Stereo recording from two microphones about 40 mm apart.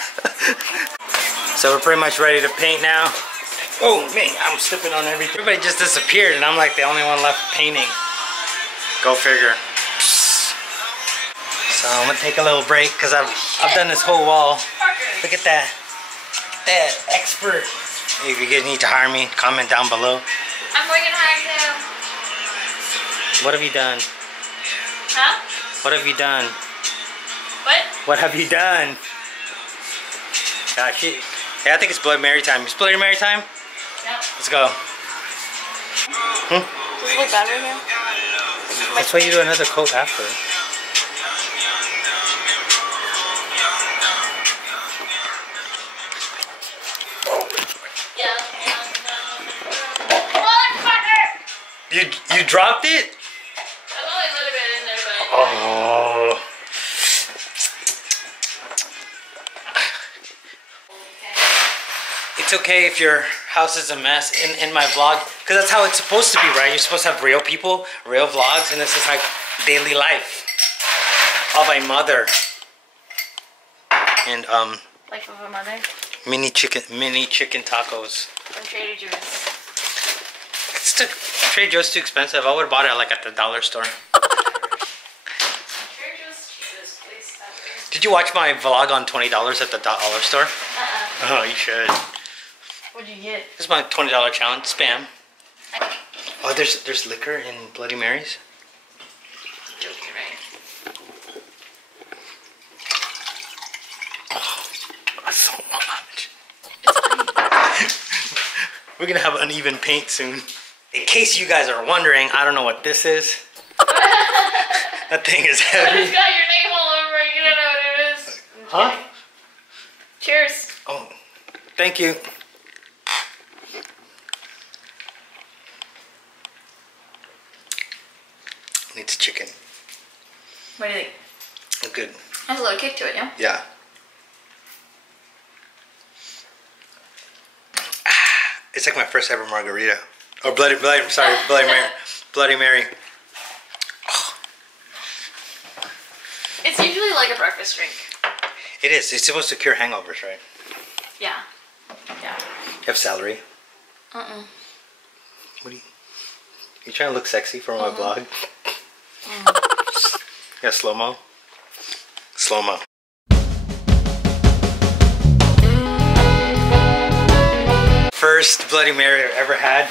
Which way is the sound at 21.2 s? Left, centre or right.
Centre.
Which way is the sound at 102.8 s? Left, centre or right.
Centre.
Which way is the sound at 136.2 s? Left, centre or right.
Centre.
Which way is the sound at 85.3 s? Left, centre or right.
Centre.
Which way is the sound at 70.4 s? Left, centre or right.
Right.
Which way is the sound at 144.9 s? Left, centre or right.
Centre.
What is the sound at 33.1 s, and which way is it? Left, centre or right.
Speech, left.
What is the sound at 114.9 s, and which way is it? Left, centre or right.
Speech, centre.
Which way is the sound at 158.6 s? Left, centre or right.
Left.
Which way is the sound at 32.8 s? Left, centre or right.
Centre.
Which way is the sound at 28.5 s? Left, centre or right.
Left.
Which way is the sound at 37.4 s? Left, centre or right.
Left.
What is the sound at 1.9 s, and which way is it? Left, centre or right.
Speech, centre.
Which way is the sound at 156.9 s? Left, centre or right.
Left.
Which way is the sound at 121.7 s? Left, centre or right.
Left.